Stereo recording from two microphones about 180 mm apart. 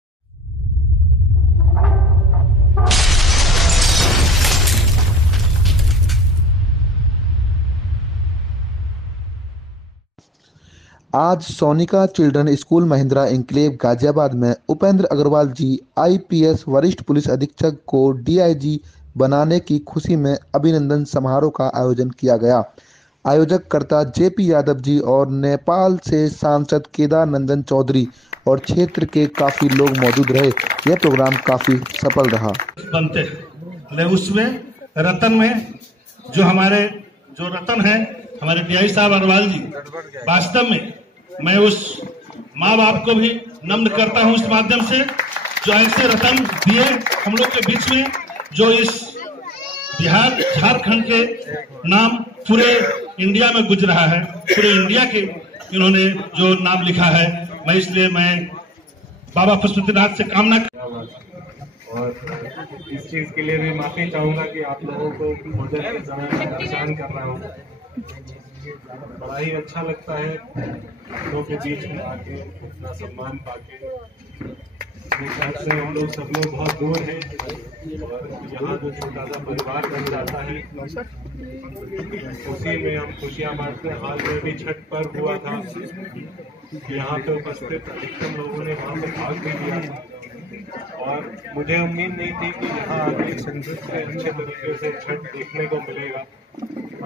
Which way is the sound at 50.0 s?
35° right (ahead or behind).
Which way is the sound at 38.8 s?
35° right (ahead or behind).